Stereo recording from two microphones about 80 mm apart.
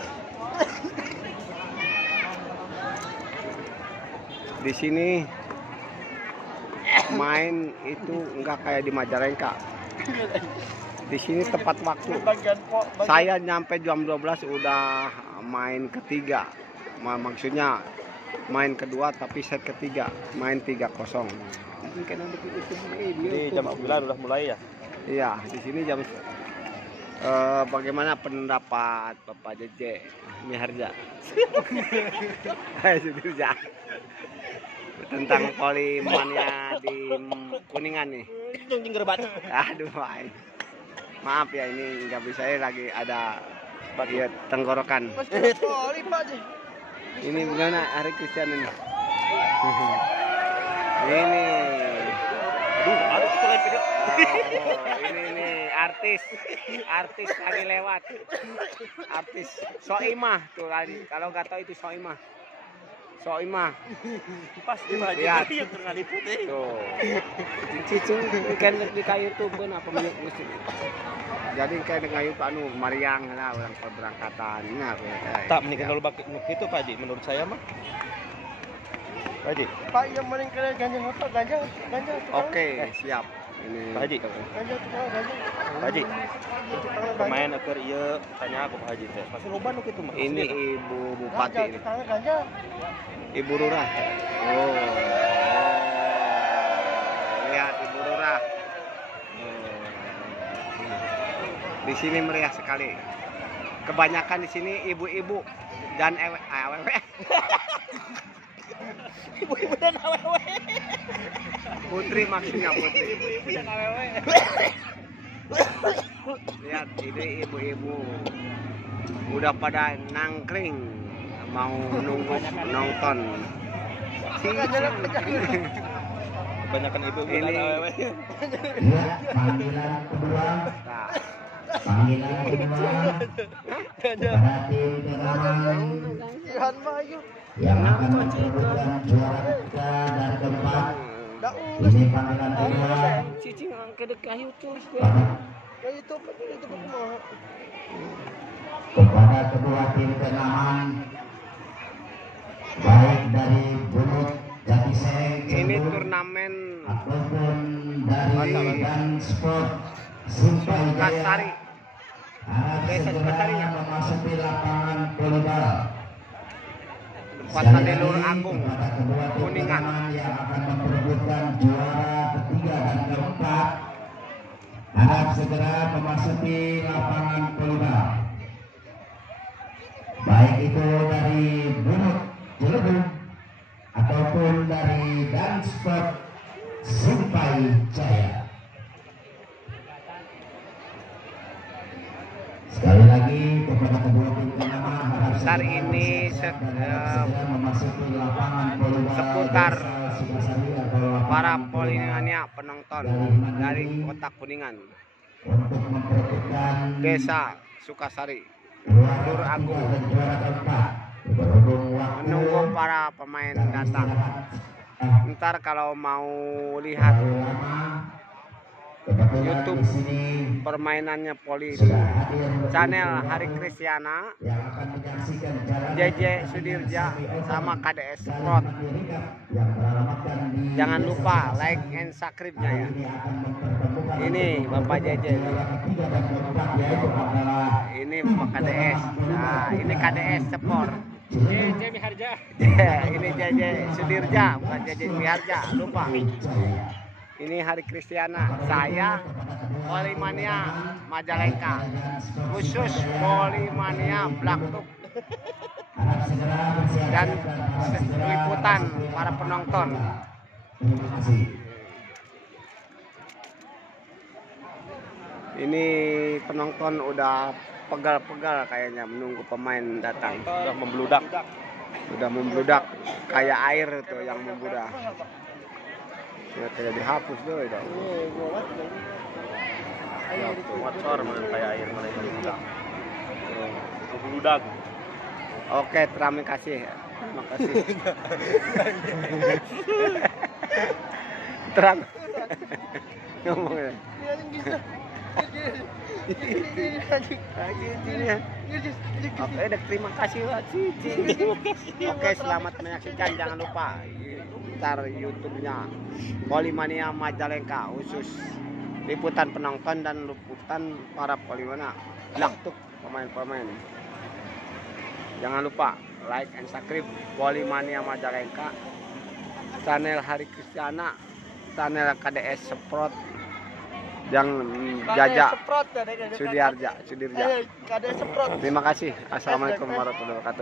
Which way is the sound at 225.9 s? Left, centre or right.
Centre.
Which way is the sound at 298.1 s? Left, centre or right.
Centre.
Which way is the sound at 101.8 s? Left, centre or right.
Centre.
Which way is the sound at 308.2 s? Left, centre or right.
Centre.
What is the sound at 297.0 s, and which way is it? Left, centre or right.
Speech, right.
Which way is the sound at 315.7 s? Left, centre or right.
Centre.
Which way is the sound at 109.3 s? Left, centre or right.
Left.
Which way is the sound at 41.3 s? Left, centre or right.
Centre.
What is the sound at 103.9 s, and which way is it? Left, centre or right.
A man's voice, centre.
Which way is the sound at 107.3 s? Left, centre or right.
Left.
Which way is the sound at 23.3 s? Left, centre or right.
Left.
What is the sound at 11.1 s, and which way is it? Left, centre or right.
Speech, right.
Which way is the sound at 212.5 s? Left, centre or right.
Centre.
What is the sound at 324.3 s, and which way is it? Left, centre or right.
A man's voice, centre.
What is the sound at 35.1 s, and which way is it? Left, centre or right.
A man's voice, centre.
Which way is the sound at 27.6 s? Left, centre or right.
Right.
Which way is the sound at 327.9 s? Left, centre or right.
Centre.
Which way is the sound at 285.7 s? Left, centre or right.
Centre.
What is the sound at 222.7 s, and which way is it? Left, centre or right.
A man's voice, centre.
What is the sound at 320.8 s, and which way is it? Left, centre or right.
Speech, centre.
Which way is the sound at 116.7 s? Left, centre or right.
Centre.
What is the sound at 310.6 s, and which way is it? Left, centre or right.
A man's voice, centre.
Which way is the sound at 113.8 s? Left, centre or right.
Left.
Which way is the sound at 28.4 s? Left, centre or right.
Right.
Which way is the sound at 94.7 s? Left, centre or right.
Left.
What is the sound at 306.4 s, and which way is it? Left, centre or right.
Speech, centre.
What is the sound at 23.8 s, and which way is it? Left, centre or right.
Speech, left.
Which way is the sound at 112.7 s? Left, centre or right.
Left.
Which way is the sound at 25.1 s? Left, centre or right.
Right.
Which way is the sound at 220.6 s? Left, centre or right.
Centre.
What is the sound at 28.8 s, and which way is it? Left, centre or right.
A man's voice, right.